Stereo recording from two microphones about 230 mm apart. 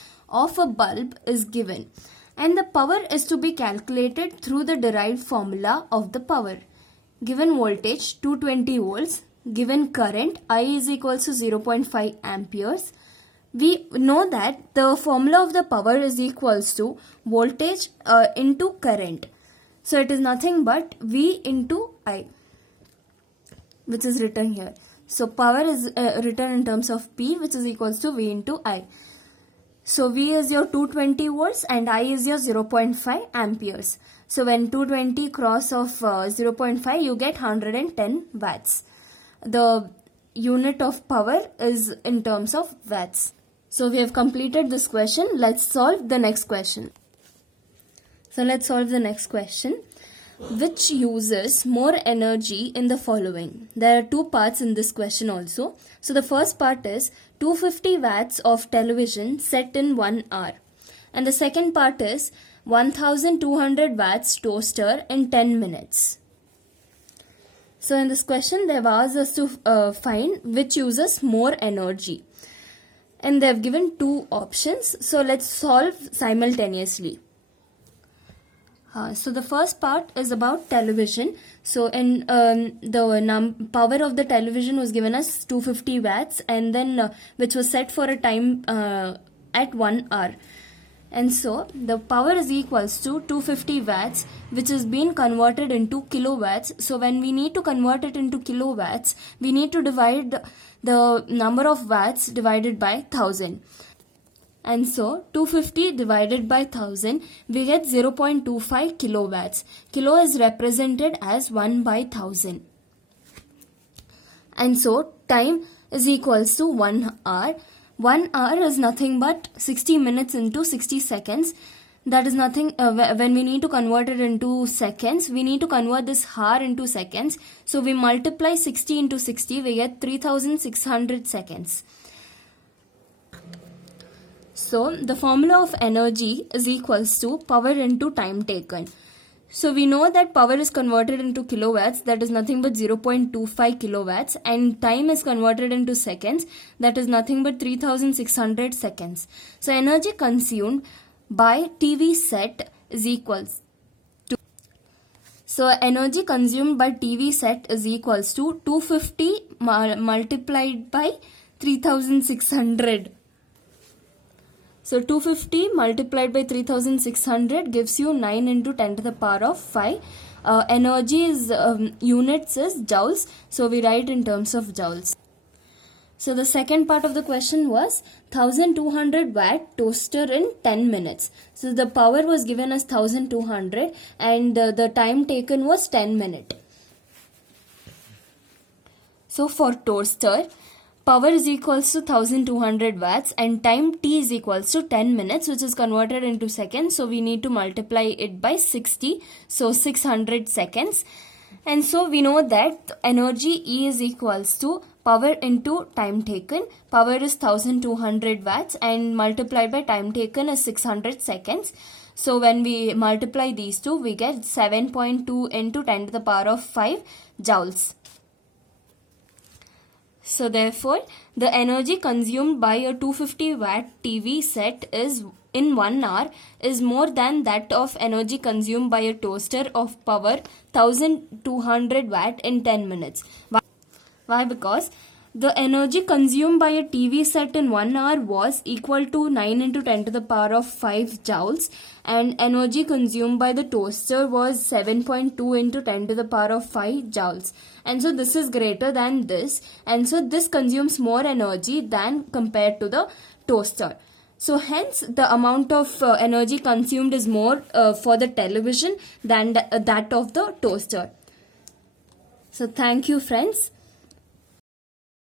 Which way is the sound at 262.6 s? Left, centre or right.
Centre.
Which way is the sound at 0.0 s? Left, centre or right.
Centre.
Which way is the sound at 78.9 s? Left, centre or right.
Centre.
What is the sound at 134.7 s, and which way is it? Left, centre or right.
A woman's voice, centre.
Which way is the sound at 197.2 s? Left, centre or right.
Left.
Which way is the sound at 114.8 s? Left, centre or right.
Centre.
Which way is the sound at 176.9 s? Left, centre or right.
Left.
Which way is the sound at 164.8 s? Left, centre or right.
Centre.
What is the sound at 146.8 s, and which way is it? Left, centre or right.
A woman's voice, centre.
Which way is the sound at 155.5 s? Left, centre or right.
Centre.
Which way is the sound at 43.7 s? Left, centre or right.
Left.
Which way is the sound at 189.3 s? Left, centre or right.
Left.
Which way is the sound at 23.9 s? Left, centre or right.
Centre.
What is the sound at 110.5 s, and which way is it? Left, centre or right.
A woman's voice, centre.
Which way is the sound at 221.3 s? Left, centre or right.
Centre.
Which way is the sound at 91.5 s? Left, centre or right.
Centre.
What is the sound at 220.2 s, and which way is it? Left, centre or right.
Speech, centre.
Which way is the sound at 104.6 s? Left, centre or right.
Left.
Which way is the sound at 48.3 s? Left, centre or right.
Centre.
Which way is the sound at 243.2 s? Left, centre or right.
Left.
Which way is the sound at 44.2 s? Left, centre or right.
Centre.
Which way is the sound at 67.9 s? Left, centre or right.
Centre.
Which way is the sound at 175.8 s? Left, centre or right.
Left.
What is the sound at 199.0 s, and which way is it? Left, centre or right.
A woman's voice, centre.